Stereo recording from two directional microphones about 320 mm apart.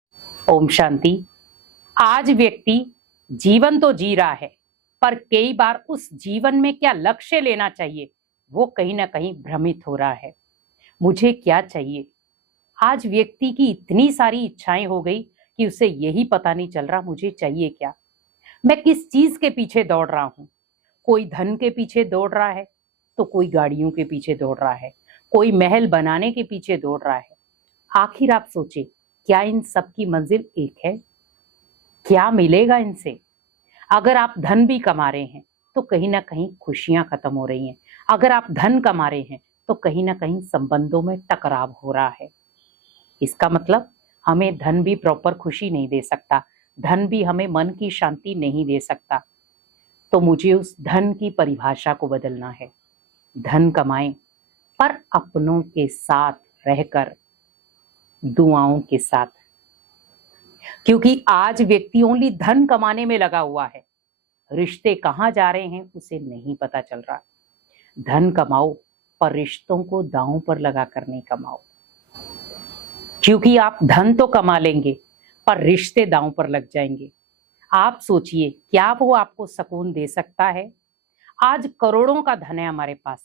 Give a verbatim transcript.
ओम शांति। आज व्यक्ति जीवन तो जी रहा है, पर कई बार उस जीवन में क्या लक्ष्य लेना चाहिए वो कहीं ना कहीं भ्रमित हो रहा है। मुझे क्या चाहिए? आज व्यक्ति की इतनी सारी इच्छाएं हो गई कि उसे यही पता नहीं चल रहा मुझे चाहिए क्या, मैं किस चीज के पीछे दौड़ रहा हूं। कोई धन के पीछे दौड़ रहा है तो कोई गाड़ियों के पीछे दौड़ रहा है, कोई महल बनाने के पीछे दौड़ रहा है। आखिर आप सोचे, क्या इन सब की मंजिल एक है? क्या मिलेगा इनसे? अगर आप धन भी कमा रहे हैं तो कहीं ना कहीं खुशियां खत्म हो रही हैं। अगर आप धन कमा रहे हैं तो कहीं ना कहीं संबंधों में टकराव हो रहा है। इसका मतलब हमें धन भी प्रॉपर खुशी नहीं दे सकता, धन भी हमें मन की शांति नहीं दे सकता। तो मुझे उस धन की परिभाषा को बदलना है। धन कमाएं पर अपनों के साथ रहकर, दुआओं के साथ। क्योंकि आज व्यक्ति ओनली धन कमाने में लगा हुआ है, रिश्ते कहाँ जा रहे हैं उसे नहीं पता चल रहा। धन कमाओ पर रिश्तों को दांव पर लगा कर नहीं कमाओ, क्योंकि आप धन तो कमा लेंगे पर रिश्ते दांव पर लग जाएंगे। आप सोचिए, क्या वो आपको सुकून दे सकता है? आज करोड़ों का धन है हमारे पास,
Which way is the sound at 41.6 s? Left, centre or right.
Centre.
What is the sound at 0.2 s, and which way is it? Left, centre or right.
A woman's voice, centre.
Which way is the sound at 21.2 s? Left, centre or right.
Centre.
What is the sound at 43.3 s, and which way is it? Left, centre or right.
Speech, centre.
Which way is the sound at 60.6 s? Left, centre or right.
Centre.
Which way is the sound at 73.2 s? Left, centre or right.
Centre.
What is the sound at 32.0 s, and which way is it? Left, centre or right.
A woman's voice, centre.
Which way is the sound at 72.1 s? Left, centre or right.
Centre.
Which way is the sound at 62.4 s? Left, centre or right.
Centre.